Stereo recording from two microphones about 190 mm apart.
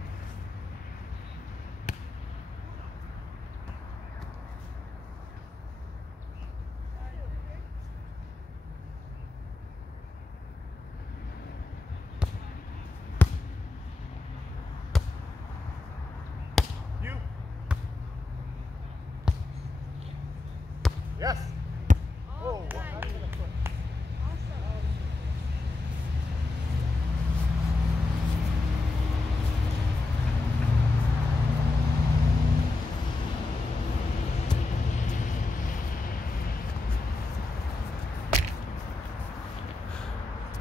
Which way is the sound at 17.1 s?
10° right (ahead or behind).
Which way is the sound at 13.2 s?
10° left (ahead or behind).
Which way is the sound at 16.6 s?
Centre (ahead or behind).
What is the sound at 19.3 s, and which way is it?
Basketball bounce, 5° right (ahead or behind).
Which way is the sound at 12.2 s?
5° right (ahead or behind).